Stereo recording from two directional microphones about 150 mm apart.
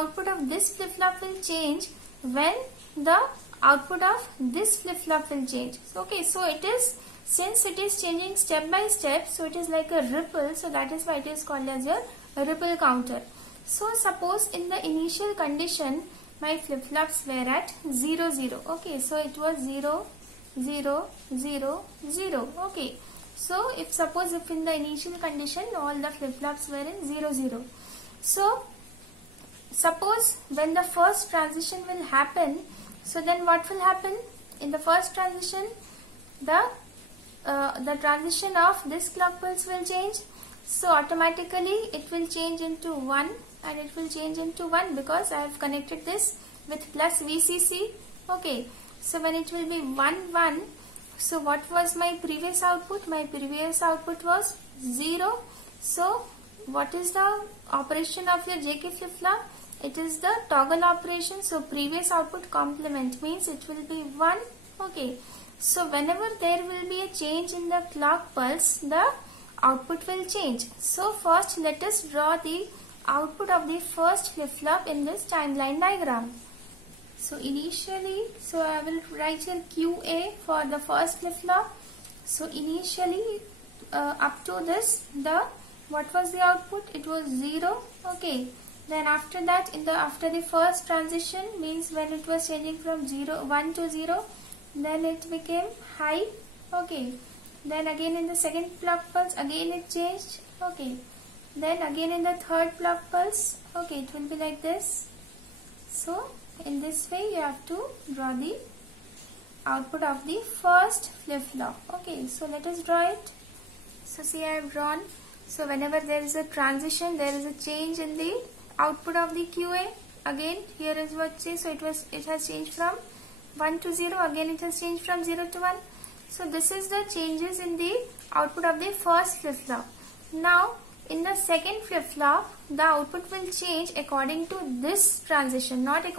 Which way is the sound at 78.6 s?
30° right (ahead or behind).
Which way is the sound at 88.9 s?
30° right (ahead or behind).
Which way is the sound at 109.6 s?
30° right (ahead or behind).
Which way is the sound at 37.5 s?
25° right (ahead or behind).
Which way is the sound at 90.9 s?
30° right (ahead or behind).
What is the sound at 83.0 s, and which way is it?
A woman's voice, 25° right (ahead or behind).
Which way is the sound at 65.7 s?
30° right (ahead or behind).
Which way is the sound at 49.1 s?
30° right (ahead or behind).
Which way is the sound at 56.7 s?
30° right (ahead or behind).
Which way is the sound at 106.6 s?
30° right (ahead or behind).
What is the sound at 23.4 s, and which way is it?
A woman's voice, 30° right (ahead or behind).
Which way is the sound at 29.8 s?
30° right (ahead or behind).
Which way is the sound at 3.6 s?
30° right (ahead or behind).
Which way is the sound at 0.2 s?
30° right (ahead or behind).